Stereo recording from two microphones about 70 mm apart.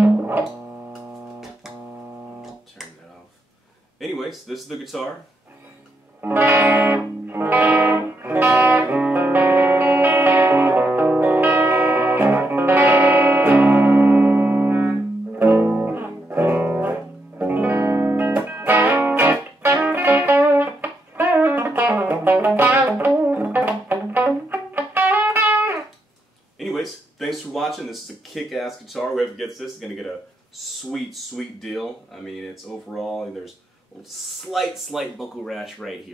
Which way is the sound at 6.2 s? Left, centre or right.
Right.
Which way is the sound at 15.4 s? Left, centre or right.
Right.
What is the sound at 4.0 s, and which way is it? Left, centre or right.
Speech, centre.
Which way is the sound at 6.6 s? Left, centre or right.
Right.